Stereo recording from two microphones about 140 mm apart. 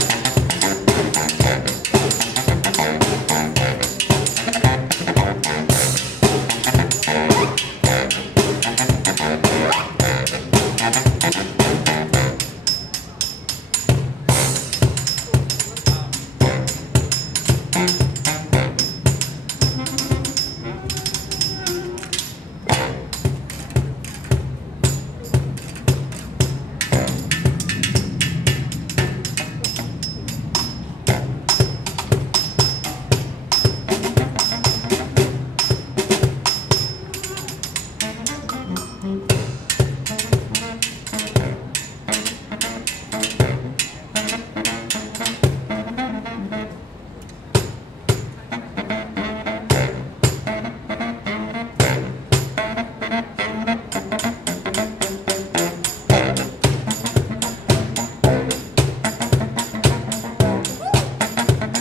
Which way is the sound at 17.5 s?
25° right (ahead or behind).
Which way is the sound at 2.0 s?
15° right (ahead or behind).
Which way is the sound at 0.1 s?
25° right (ahead or behind).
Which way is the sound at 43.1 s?
20° right (ahead or behind).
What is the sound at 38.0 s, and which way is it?
Music, 20° right (ahead or behind).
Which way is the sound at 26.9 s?
20° right (ahead or behind).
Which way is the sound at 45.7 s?
25° right (ahead or behind).